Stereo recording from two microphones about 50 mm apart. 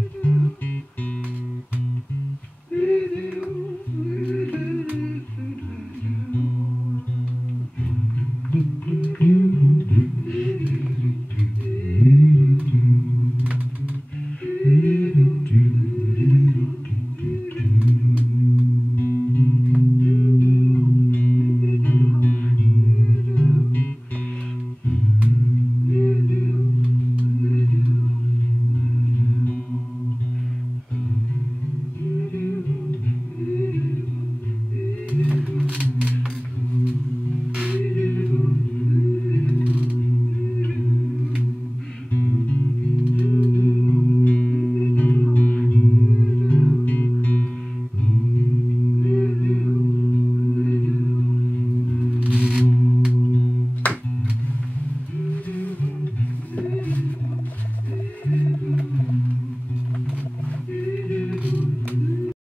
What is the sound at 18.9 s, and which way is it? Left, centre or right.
Music, left.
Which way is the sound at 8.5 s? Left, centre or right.
Left.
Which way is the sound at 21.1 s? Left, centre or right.
Left.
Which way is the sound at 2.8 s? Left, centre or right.
Left.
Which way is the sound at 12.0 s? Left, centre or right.
Left.